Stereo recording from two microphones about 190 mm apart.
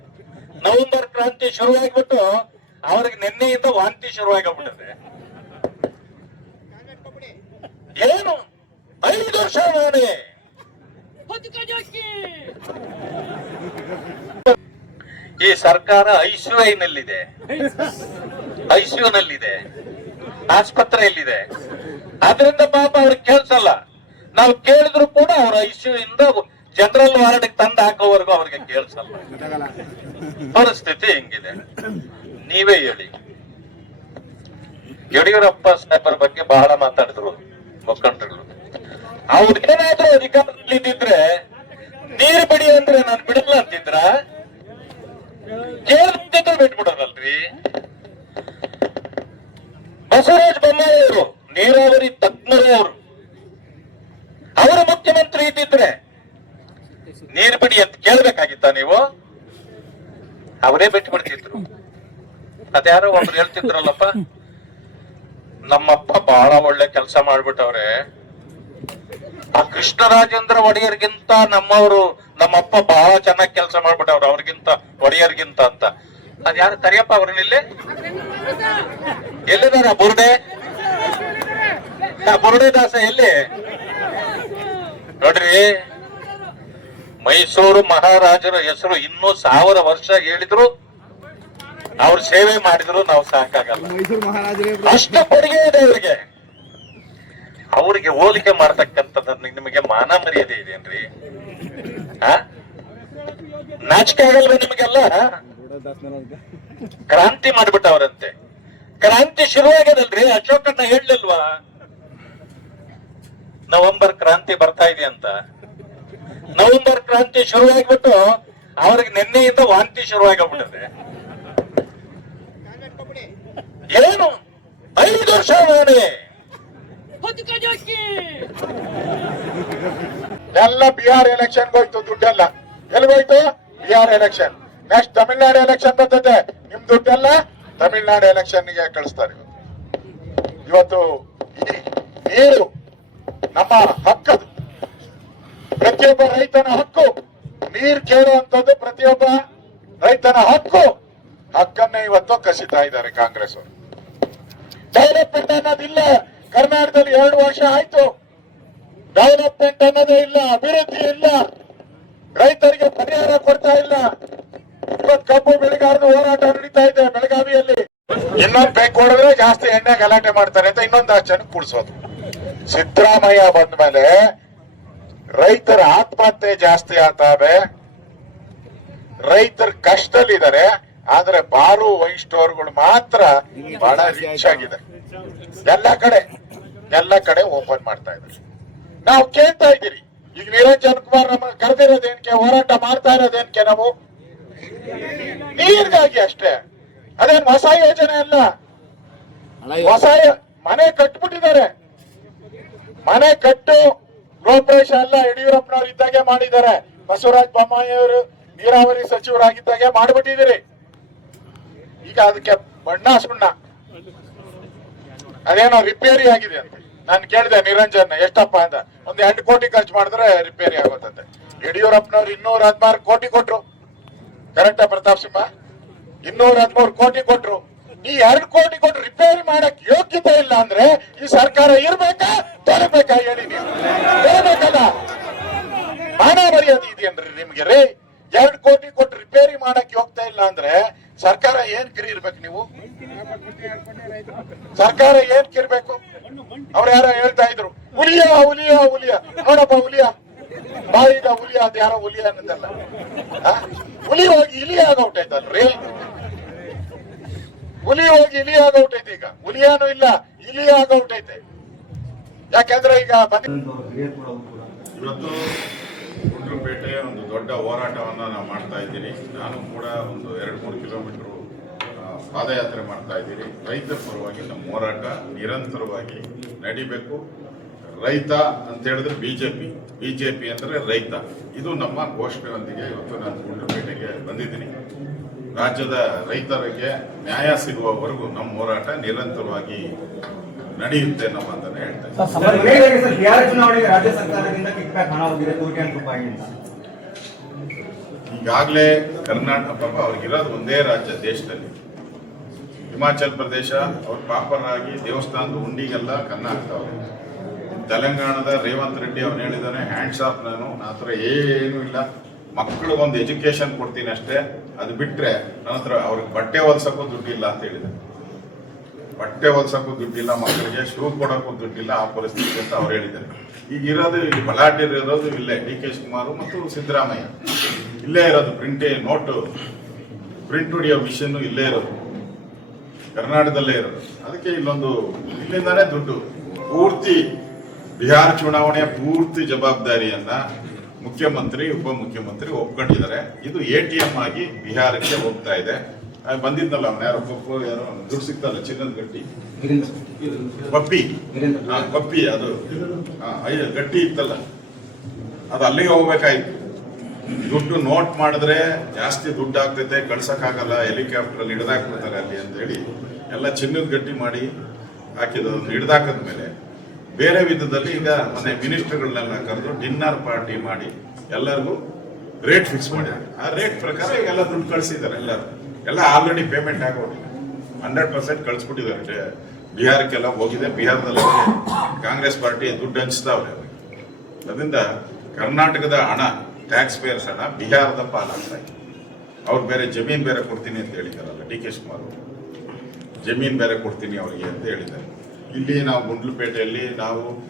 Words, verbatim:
November ಕ್ರಾಂತಿ ಶುರುವಾಗಿಬಿಟ್ಟು ಅವ್ರಿಗೆ ನಿನ್ನೆಯಿಂದ ವಾಂತಿ ಶುರುವಾಗ್ಬಿಟ್ಟಿದೆ. ಏನು ಐದು ವರ್ಷ ಮಾಡಿ ಈ ಸರ್ಕಾರ ಐಸಿಯುನಲ್ಲಿದೆ, ಐಸಿಯುನಲ್ಲಿದೆ, ಆಸ್ಪತ್ರೆಯಲ್ಲಿದೆ. ಆದ್ರಿಂದ ಪಾಪ ಅವ್ರಿಗೆ ಕೇಳಿಸಲ್ಲ. ನಾವು ಕೇಳಿದ್ರು ಕೂಡ ಅವ್ರ ಐಸಿಯು ಇಂದ ಜನರಲ್ ವಾರ್ಡ್ ತಂದು ಹಾಕೋವರೆಗೂ ಅವ್ರಿಗೆ ಕೇಳಿಸಲ್ಲ. ಪರಿಸ್ಥಿತಿ ಹೆಂಗಿದೆ ನೀವೇ ಹೇಳಿ. ಯಡಿಯೂರಪ್ಪ ಸಾಹೇಬರ ಬಗ್ಗೆ ಬಹಳ ಮಾತಾಡಿದ್ರು ಮುಖಂಡರುಗಳು. ಅವ್ರೇನಾದ್ರೂ ಅಧಿಕಾರದಲ್ಲಿ ಇದ್ದಿದ್ರೆ ನೀರು ಬಿಡಿ ಅಂದ್ರೆ ನಾನು ಬಿಡಲ್ಲ ಅಂತಿದ್ರ, ಕೇಳಿದ್ರು ಬಿಟ್ಬಿಡೋದಲ್ರಿ. ಬಸವರಾಜ ಬೊಮ್ಮಾಯಿ ಅವರು ನೀರಾವರಿ ತಜ್ಞರು, ಅವರು ಅವರ ಮುಖ್ಯಮಂತ್ರಿ ಇದ್ದಿದ್ರೆ ನೀರು ಬಿಡಿ ಅಂತ ಕೇಳ್ಬೇಕಾಗಿತ್ತ ನೀವು? ಅವರೇ ಬಿಟ್ಬಿಡ್ತಿದ್ರು. ಅದ್ಯಾರೋ ಒಬ್ರು ಹೇಳ್ತಿದ್ರಲ್ಲಪ್ಪ, ನಮ್ಮಪ್ಪ ಬಹಳ ಒಳ್ಳೆ ಕೆಲಸ ಮಾಡ್ಬಿಟ್ಟವ್ರೆ, ಆ ಕೃಷ್ಣರಾಜೇಂದ್ರ ಒಡೆಯರ್ಗಿಂತ ನಮ್ಮವರು ನಮ್ಮಪ್ಪ ಬಹಳ ಚೆನ್ನಾಗಿ ಕೆಲಸ ಮಾಡ್ಬಿಟ್ಟವ್ರು ಅವ್ರಿಗಿಂತ ಒಡೆಯರ್ಗಿಂತ ಅಂತ. ಅದ್ಯಾರು ಕರಿಯಪ್ಪ ಅವ್ರನ್ನಿಲ್ಲಿ ಎಲ್ಲಿದಾರ? ಬುರುಡೆ ಬುರುಡೆ ದಾಸ ಎಲ್ಲಿ ನೋಡ್ರಿ. ಮೈಸೂರು ಮಹಾರಾಜರ ಹೆಸರು ಇನ್ನೂ ಸಾವಿರ ವರ್ಷ ಹೇಳಿದ್ರು, ಅವ್ರ ಸೇವೆ ಮಾಡಿದ್ರು ನಾವು ಸಾಕಾಗಲ್ಲ. ಅಷ್ಟು ಕೊಡುಗೆ ಇದೆ ಅವ್ರಿಗೆ. ಅವ್ರಿಗೆ ಹೋಲಿಕೆ ಮಾಡ್ತಕ್ಕಂಥದ್ದು ನಿಮಗೆ ಮಾನ ಮರ್ಯಾದೆ ಇದೆಯೇನ್ರಿ? ಆ ನಾಚಿಕೆ ಆಗಲ್ವ ನಿಮಗೆಲ್ಲ? ಕ್ರಾಂತಿ ಮಾಡ್ಬಿಟ್ಟವ್ರಂತೆ. ಕ್ರಾಂತಿ ಶುರುವಾಗ್ಯದಲ್ರಿ, ಅಶೋಕಣ್ಣ ಹೇಳಲಿಲ್ವಾ ನವೆಂಬರ್ ಕ್ರಾಂತಿ ಬರ್ತಾ ಇದೆ ಅಂತ? ನವೆಂಬರ್ ಕ್ರಾಂತಿ ಶುರುವಾಗಿಬಿಟ್ಟು ಅವ್ರಿಗೆ ನಿನ್ನೆಯಿಂದ ವಾಂತಿ ಶುರುವಾಗ್ಬಿಟ್ಟಿದೆ. ಏನು ಐದು ವರ್ಷ ಮಾಡಿ ಎಲ್ಲ ಬಿಹಾರ್ ಎಲೆಕ್ಷನ್ ಹೋಯ್ತು, ದುಡ್ಡೆಲ್ಲ ಎಲ್ಗೋಯ್ತು? Bihar election. Next Tamil Nadu election ಬರ್ತದೆ, ನಿಮ್ ದುಡ್ಡೆಲ್ಲ ತಮಿಳ್ನಾಡು ಎಲೆಕ್ಷನ್ಗೆ ಕಳಿಸ್ತಾರೆ. ಇವತ್ತು ಈ ನೀರು ನಮ್ಮ ಹಕ್ಕದು, ಪ್ರತಿಯೊಬ್ಬ ರೈತನ ಹಕ್ಕು. ನೀರು ಕೇಳುವಂತದ್ದು ಪ್ರತಿಯೊಬ್ಬ ರೈತನ ಹಕ್ಕು. ಹಕ್ಕನ್ನೇ ಇವತ್ತು ಕಸಿತಾ ಇದ್ದಾರೆ ಕಾಂಗ್ರೆಸ್ ಅವರು. ಡೆವಲಪ್ಮೆಂಟ್ ಅನ್ನೋದಿಲ್ಲ ಕರ್ನಾಟಕದಲ್ಲಿ. ಎರಡು ವರ್ಷ ಆಯ್ತು, ಡೆವಲಪ್ಮೆಂಟ್ ಅನ್ನೋದೇ ಇಲ್ಲ, ಅಭಿವೃದ್ಧಿ ಇಲ್ಲ, ರೈತರಿಗೆ ಪರಿಹಾರ ಕೊಡ್ತಾ ಇಲ್ಲ. ಇವತ್ತು ಕಬ್ಬು ಬೆಳೆಗಾರರು ಹೋರಾಟ ನಡೀತಾ ಇದೆ ಬೆಳಗಾವಿಯಲ್ಲಿ. ಇನ್ನೊಂದು ಬೇಕ್ ಕೊಡಿದ್ರೆ ಜಾಸ್ತಿ ಎಣ್ಣೆ ಗಲಾಟೆ ಮಾಡ್ತಾರೆ ಅಂತ ಇನ್ನೊಂದು ಅಷ್ಟು ಜನ ಕೂಡಿಸೋದು. ಸಿದ್ದರಾಮಯ್ಯ ಬಂದ ಮೇಲೆ ರೈತರ ಆತ್ಮಹತ್ಯೆ ಜಾಸ್ತಿ ಆಗ್ತಾವೆ, ರೈತರ ಕಷ್ಟದಲ್ಲಿದ್ದಾರೆ. ಆದ್ರೆ ಬಾರು ವೈನ್ ಸ್ಟೋರ್ಗಳು ಮಾತ್ರ ಬಹಳ ರಿಚ್ ಆಗಿದೆ. ಎಲ್ಲ ಕಡೆ ಎಲ್ಲ ಕಡೆ ಓಪನ್ ಮಾಡ್ತಾ ಇದ್ದಾರೆ. ನಾವು ಕೇಳ್ತಾ ಇದ್ದೀರಿ, ಈಗ ನಿರಂಜನ್ ಕುಮಾರ್ ನಮಗೆ ಕರೆದಿರೋದೇನಕ್ಕೆ, ಹೋರಾಟ ಮಾಡ್ತಾ ಇರೋದೇನಕ್ಕೆ? ನಾವು ನೀರಿಗಾಗಿ ಅಷ್ಟೇ. ಅದೇನು ಹೊಸ ಯೋಜನೆ ಅಲ್ಲ. ಹೊಸ ಮನೆ ಕಟ್ಬಿಟ್ಟಿದ್ದಾರೆ. ಮನೆ ಕಟ್ಟು ಗೃಹಪ್ರವೇಶ ಎಲ್ಲ ಯಡಿಯೂರಪ್ಪನವ್ರು ಇದ್ದಾಗೆ ಮಾಡಿದ್ದಾರೆ. ಬಸವರಾಜ ಬೊಮ್ಮಾಯಿ ಅವರು ನೀರಾವರಿ ಸಚಿವರಾಗಿದ್ದಾಗೆ ಮಾಡ್ಬಿಟ್ಟಿದ್ದೀರಿ. ಈಗ ಅದಕ್ಕೆ ಬಣ್ಣ ಸುಣ್ಣ ಅದೇನೋ ರಿಪೇರಿ ಆಗಿದೆ ಅಂತ ನಾನು ಕೇಳಿದೆ ನಿರಂಜನ್ ಎಷ್ಟಪ್ಪ ಅಂತ. ಒಂದ್ ಎಂಟು ಕೋಟಿ ಖರ್ಚು ಮಾಡಿದ್ರೆ ರಿಪೇರಿ ಆಗುತ್ತಂತೆ. ಯಡಿಯೂರಪ್ಪನವ್ರು ಇನ್ನೂರ ಹದಿನಾರು ಕೋಟಿ ಕೊಟ್ರು, ಕರೆಕ್ಟಾ ಪ್ರತಾಪ್ ಸಿಂಹ? ಇನ್ನೂರ ಹದಿಮೂರು ಕೋಟಿ ಕೊಟ್ರು. ಈ ಎರಡು ಕೋಟಿ ಕೊಟ್ಟು ರಿಪೇರಿ ಮಾಡಕ್ ಯೋಗ್ಯತೆ ಇಲ್ಲ ಅಂದ್ರೆ ಈ ಸರ್ಕಾರ ಇರ್ಬೇಕಾ ತೊರಬೇಕಾ ಹೇಳಿ? ನೀವು ತೊರಬೇಕಲ್ಲ, ಮಾನ ಮರ್ಯಾದೆ ಇದೆಯನ್ರಿ ನಿಮ್ಗೆ ರೀ? ಎರಡು ಕೋಟಿ ಕೊಟ್ಟು ರಿಪೇರಿ ಮಾಡಕ್ ಯೋಗ್ಯತೆ ಇಲ್ಲ ಅಂದ್ರೆ ಸರ್ಕಾರ ಏನ್ ಕಿರಿ ಇರ್ಬೇಕು? ನೀವು ಸರ್ಕಾರ ಏನ್ ಕಿರ್ಬೇಕು? ಅವ್ರು ಯಾರೋ ಹೇಳ್ತಾ ಇದ್ರು ಹುಲಿಯ ಹುಲಿಯ ಹುಲಿಯ. ನೋಡಪ್ಪ ಹುಲಿಯ ಬಾಯಿದ ಹುಲಿಯ, ಅದ್ ಯಾರೋ ಹುಲಿಯ ಅನ್ನೋದಲ್ಲ, ಹುಲಿ ಹೋಗಿ ಇಲಿ ಆಗೌಟೈತಲ್ರಿ. ಹುಲಿ ಹೋಗಿ ಇಲಿ ಆಗೌಟೈತೆ. ಈಗ ಹುಲಿಯಾನು ಇಲ್ಲ, ಇಲಿ ಆಗೌಟೈತೆ. ಯಾಕೆಂದ್ರೆ ಈಗ ಇವತ್ತು ಗುಂಡ್ಲುಪೇಟೆ ಒಂದು ದೊಡ್ಡ ಹೋರಾಟವನ್ನ ನಾವು ಮಾಡ್ತಾ ಇದ್ದೀನಿ. ನಾನು ಕೂಡ ಒಂದು ಎರಡು ಮೂರು ಕಿಲೋಮೀಟರ್ ಪಾದಯಾತ್ರೆ ಮಾಡ್ತಾ ಇದ್ದೀನಿ. ರೈತರ ಪರವಾಗಿ ನಮ್ಮ ಹೋರಾಟ ನಿರಂತರವಾಗಿ ನಡಿಬೇಕು. ರೈತ ಅಂತ ಹೇಳಿದ್ರೆ ಬಿಜೆಪಿ, ಬಿಜೆಪಿ ಅಂದ್ರೆ ರೈತ, ಇದು ನಮ್ಮ ಘೋಷಣೆಯೊಂದಿಗೆ ಇವತ್ತು ನಾನು ಗುಂಡ್ಲುಪೇಟೆಗೆ ಬಂದಿದ್ದೀನಿ. ರಾಜ್ಯದ ರೈತರಿಗೆ ನ್ಯಾಯ ಸಿಗುವವರೆಗೂ ನಮ್ಮ ಹೋರಾಟ ನಿರಂತರವಾಗಿ ನಡೆಯುತ್ತೆ ನಮ್ಮ ಅಂತಾನೆ ಹೇಳ್ತಾ ಇದ್ದೀನಿ. ರಾಜ್ಯ ಸರ್ಕಾರದಿಂದ ಕಿಕ್ಬ್ಯಾಕ್ ಹಣ ಹೋಗಿದೆ ಕೋಟ್ಯಾಂತರ ರೂಪಾಯಿಯಿಂದ. ಈಗಾಗಲೇ ಕರ್ನಾಟಕ ಪಾಪ ಅವ್ರಿಗಿರೋದು ಒಂದೇ ರಾಜ್ಯ ದೇಶದಲ್ಲಿ, ಹಿಮಾಚಲ್ ಪ್ರದೇಶ. ಅವ್ರು ಪಾಪರಾಗಿ ದೇವಸ್ಥಾನದ ಉಂಡಿಗೆಲ್ಲ ಕನ್ನ ಹಾಕ್ತಾವ್ರೆ. ತೆಲಂಗಾಣದ ರೇವಂತ್ ರೆಡ್ಡಿ ಅವ್ನು ಹೇಳಿದಾನೆ ಹ್ಯಾಂಡ್ಸ್ ಆಫ್, ನಾನು ನನ್ನ ಹತ್ರ ಏನೂ ಇಲ್ಲ, ಮಕ್ಕಳಿಗೊಂದು ಎಜುಕೇಶನ್ ಕೊಡ್ತೀನಿ ಅಷ್ಟೇ, ಅದು ಬಿಟ್ರೆ ನನ್ನ ಹತ್ರ ಅವ್ರಿಗೆ ಬಟ್ಟೆ ಹೊಲ್ಸಕ್ಕೂ ದುಡ್ಡಿಲ್ಲ ಅಂತ ಹೇಳಿದ್ದಾರೆ. ಬಟ್ಟೆ ಹೊಲ್ಸಕ್ಕೂ ದುಡ್ಡಿಲ್ಲ, ಮಕ್ಕಳಿಗೆ ಶೂ ಕೊಡೋಕ್ಕೂ ದುಡ್ಡಿಲ್ಲ, ಆ ಪರಿಸ್ಥಿತಿ ಅಂತ ಅವ್ರು ಹೇಳಿದ್ದಾರೆ. ಈಗ ಇರೋದು ಇಲ್ಲಿ ಬಲಾಟಿ ಇರೋದು ಇಲ್ಲೇ ಡಿ ಕೆ ಶಿವಕುಮಾರ್ ಮತ್ತು ಸಿದ್ದರಾಮಯ್ಯ ಇಲ್ಲೇ ಇರೋದು. ಪ್ರಿಂಟೇ ನೋಟು ಪ್ರಿಂಟ್ ಹೊಡಿಯೋ ಮಿಷನ್ ಇಲ್ಲೇ ಇರೋದು, ಕರ್ನಾಟಕದಲ್ಲೇ ಇರೋದು. ಅದಕ್ಕೆ ಇಲ್ಲೊಂದು ಇಲ್ಲಿಂದಾನೇ ದುಡ್ಡು ಪೂರ್ತಿ ಬಿಹಾರ ಚುನಾವಣೆಯ ಪೂರ್ತಿ ಜವಾಬ್ದಾರಿಯನ್ನ ಮುಖ್ಯಮಂತ್ರಿ ಉಪಮುಖ್ಯಮಂತ್ರಿ ಒಪ್ಕೊಂಡಿದ್ದಾರೆ. ಇದು ಎ ಟಿ ಎಂ ಆಗಿ ಬಿಹಾರಕ್ಕೆ ಹೋಗ್ತಾ ಇದೆ. ಬಂದಿದ್ನಲ್ಲ ಅವನ ಯಾರೋ ಪಪ್ಪು ಯಾರೋ ದುಡ್ಡು ಸಿಗ್ತಲ್ಲ ಚಿನ್ನದ ಗಟ್ಟಿ ಪಪ್ಪಿ ಪಪ್ಪಿ ಅದು ಗಟ್ಟಿ ಇತ್ತಲ್ಲ, ಅದು ಅಲ್ಲಿಗೆ ಹೋಗ್ಬೇಕಾಯ್ತು. ದುಡ್ಡು ನೋಟ್ ಮಾಡಿದ್ರೆ ಜಾಸ್ತಿ ದುಡ್ಡು ಆಗ್ತೈತೆ, ಕಳ್ಸಕ್ಕಾಗಲ್ಲ, ಹೆಲಿಕಾಪ್ಟರ್ ಅಲ್ಲಿ ಹಿಡ್ದಾಕ್ಬಿಡ್ತಾರೆ ಅಲ್ಲಿ ಅಂತ ಹೇಳಿ ಎಲ್ಲ ಚಿನ್ನದ ಗಟ್ಟಿ ಮಾಡಿ ಹಾಕಿದ್ದು. ಹಿಡ್ದಾಕದ್ಮೇಲೆ ಬೇರೆ ವಿಧದಲ್ಲಿ ಈಗ ಮೊನ್ನೆ ಮಿನಿಸ್ಟರ್ಗಳನ್ನೆಲ್ಲ ಕರೆದು ಡಿನ್ನರ್ ಪಾರ್ಟಿ ಮಾಡಿ ಎಲ್ಲರಿಗೂ ರೇಟ್ ಫಿಕ್ಸ್ ಮಾಡಿದ್ದಾರೆ. ಆ ರೇಟ್ ಪ್ರಕಾರ ಈಗೆಲ್ಲ ದುಡ್ಡು ಕಳಿಸಿದ್ದಾರೆ. ಎಲ್ಲರೂ ಎಲ್ಲ ಆಲ್ರೆಡಿ ಪೇಮೆಂಟ್ ಆಗೋದಿಲ್ಲ, ಹಂಡ್ರೆಡ್ ಪರ್ಸೆಂಟ್ ಕಳಿಸ್ಬಿಟ್ಟಿದ್ದಾರೆ. ಬಿಹಾರಕ್ಕೆಲ್ಲ ಹೋಗಿದೆ, ಬಿಹಾರದಲ್ಲಿ ಕಾಂಗ್ರೆಸ್ ಪಾರ್ಟಿ ದುಡ್ಡು ಹಂಚ್ತಾವ್ರೆ. ಅದರಿಂದ ಕರ್ನಾಟಕದ ಹಣ, ಟ್ಯಾಕ್ಸ್ ಪೇಯರ್ಸ್ ಹಣ ಬಿಹಾರದ ಪಾಲಾಗ್ತಾ ಇದೆ. ಅವ್ರು ಬೇರೆ ಜಮೀನ್ ಬೇರೆ ಕೊಡ್ತೀನಿ ಅಂತ ಹೇಳಿದಾರಲ್ಲ ಡಿ ಕೆ ಶಿವಕುಮಾರ್, ಜಮೀನ್ ಬೇರೆ ಕೊಡ್ತೀನಿ ಅವರಿಗೆ ಅಂತ ಹೇಳಿದ್ದಾರೆ. ಇಲ್ಲಿ ನಾವು ಗುಂಡ್ಲುಪೇಟೆಯಲ್ಲಿ ನಾವು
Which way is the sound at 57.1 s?
65° left (ahead or behind).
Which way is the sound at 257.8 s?
60° left (ahead or behind).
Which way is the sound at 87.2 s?
60° left (ahead or behind).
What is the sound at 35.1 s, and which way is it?
A man's voice, 65° left (ahead or behind).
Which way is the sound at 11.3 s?
45° left (ahead or behind).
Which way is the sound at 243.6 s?
50° left (ahead or behind).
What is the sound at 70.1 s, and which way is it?
Speech, 65° left (ahead or behind).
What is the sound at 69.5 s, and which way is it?
Speech, 65° left (ahead or behind).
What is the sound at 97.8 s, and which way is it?
Radio, 60° left (ahead or behind).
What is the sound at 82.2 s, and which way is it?
Speech, 60° left (ahead or behind).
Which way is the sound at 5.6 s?
60° left (ahead or behind).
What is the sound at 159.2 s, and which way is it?
A man's voice, 55° left (ahead or behind).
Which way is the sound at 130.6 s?
65° left (ahead or behind).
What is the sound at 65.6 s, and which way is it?
A man's voice, 65° left (ahead or behind).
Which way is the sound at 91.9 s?
60° left (ahead or behind).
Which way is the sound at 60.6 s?
65° left (ahead or behind).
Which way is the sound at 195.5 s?
65° left (ahead or behind).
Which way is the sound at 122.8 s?
45° left (ahead or behind).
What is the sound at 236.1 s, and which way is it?
A man's voice, 65° left (ahead or behind).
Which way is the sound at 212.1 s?
65° left (ahead or behind).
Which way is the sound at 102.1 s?
65° left (ahead or behind).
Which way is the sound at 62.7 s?
60° left (ahead or behind).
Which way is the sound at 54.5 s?
70° left (ahead or behind).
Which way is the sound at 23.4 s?
65° left (ahead or behind).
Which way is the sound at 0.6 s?
65° left (ahead or behind).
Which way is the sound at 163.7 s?
65° left (ahead or behind).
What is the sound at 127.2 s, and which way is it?
Speech, 45° left (ahead or behind).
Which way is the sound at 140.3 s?
75° left (ahead or behind).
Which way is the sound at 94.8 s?
65° left (ahead or behind).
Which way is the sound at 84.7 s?
65° left (ahead or behind).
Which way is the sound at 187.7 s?
65° left (ahead or behind).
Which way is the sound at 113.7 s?
70° left (ahead or behind).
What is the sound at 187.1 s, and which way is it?
Radio, 65° left (ahead or behind).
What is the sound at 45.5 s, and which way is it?
Speech, 65° left (ahead or behind).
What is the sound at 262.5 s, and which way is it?
A man's voice, 60° left (ahead or behind).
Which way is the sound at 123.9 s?
60° left (ahead or behind).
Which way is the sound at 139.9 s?
75° left (ahead or behind).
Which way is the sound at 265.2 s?
Centre (ahead or behind).